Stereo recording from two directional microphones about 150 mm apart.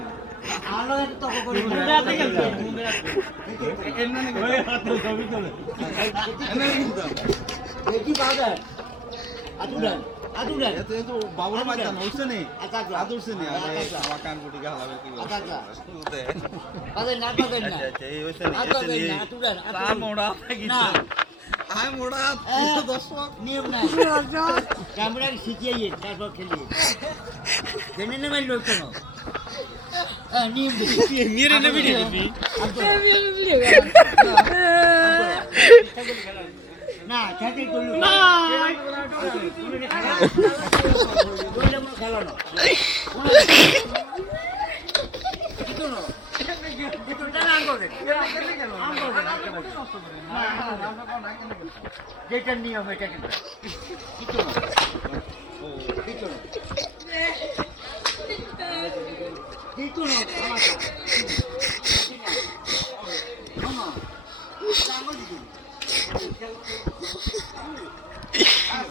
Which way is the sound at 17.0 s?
25° left (ahead or behind).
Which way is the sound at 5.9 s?
15° left (ahead or behind).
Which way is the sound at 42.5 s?
Centre (ahead or behind).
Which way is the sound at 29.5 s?
25° left (ahead or behind).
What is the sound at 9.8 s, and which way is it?
A man's voice, 20° left (ahead or behind).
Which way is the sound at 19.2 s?
30° left (ahead or behind).